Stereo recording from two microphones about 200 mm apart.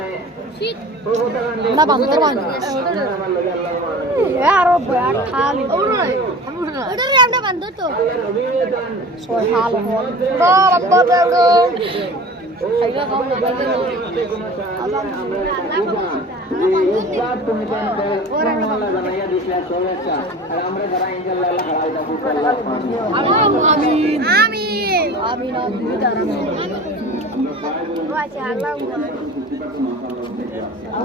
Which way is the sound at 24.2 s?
50° right (ahead or behind).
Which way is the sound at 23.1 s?
30° right (ahead or behind).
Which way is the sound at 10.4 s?
15° right (ahead or behind).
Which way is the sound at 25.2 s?
25° right (ahead or behind).